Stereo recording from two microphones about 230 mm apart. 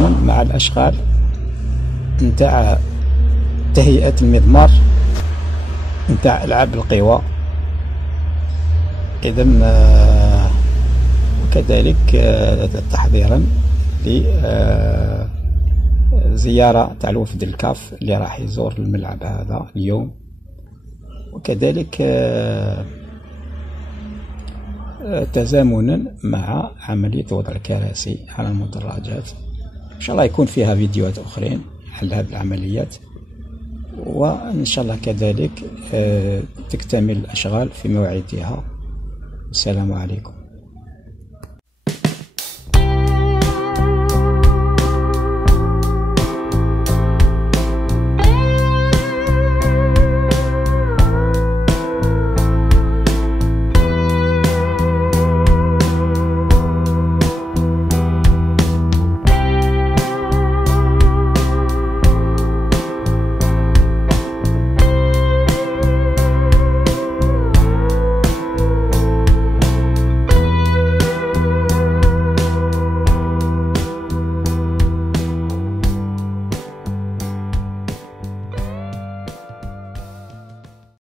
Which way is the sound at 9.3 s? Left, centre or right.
Centre.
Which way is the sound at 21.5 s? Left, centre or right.
Centre.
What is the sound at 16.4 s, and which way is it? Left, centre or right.
Speech, centre.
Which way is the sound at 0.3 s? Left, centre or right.
Centre.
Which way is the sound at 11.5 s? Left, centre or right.
Centre.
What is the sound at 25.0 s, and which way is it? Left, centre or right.
Speech, centre.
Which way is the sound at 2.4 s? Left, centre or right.
Left.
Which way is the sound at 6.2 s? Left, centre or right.
Centre.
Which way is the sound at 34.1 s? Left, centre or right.
Centre.